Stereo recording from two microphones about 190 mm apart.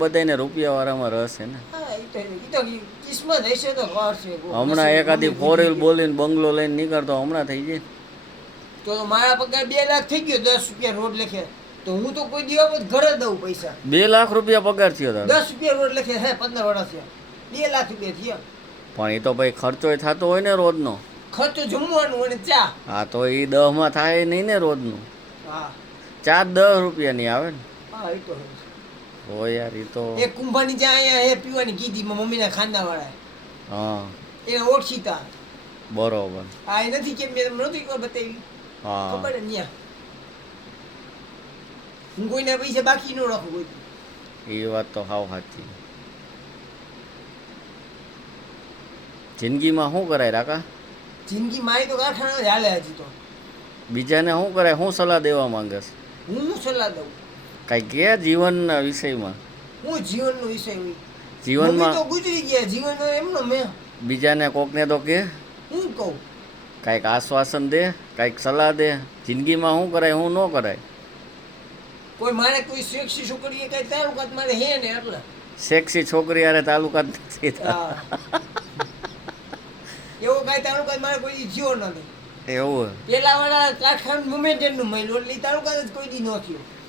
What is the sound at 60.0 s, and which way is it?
A woman's voice, 30° right (ahead or behind).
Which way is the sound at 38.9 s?
15° right (ahead or behind).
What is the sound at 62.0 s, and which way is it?
A woman's voice, 25° right (ahead or behind).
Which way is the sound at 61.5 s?
15° right (ahead or behind).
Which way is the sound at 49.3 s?
15° right (ahead or behind).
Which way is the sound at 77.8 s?
10° right (ahead or behind).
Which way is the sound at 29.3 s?
15° right (ahead or behind).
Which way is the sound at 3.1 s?
25° right (ahead or behind).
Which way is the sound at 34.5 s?
30° right (ahead or behind).